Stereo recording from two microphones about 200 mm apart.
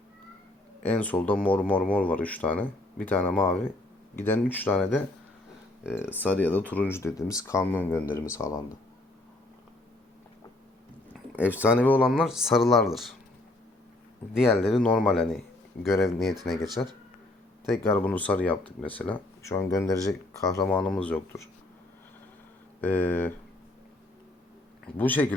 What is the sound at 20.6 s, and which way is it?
Speech, 5° left (ahead or behind).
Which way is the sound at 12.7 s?
Centre (ahead or behind).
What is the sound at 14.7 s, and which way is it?
Speech, centre (ahead or behind).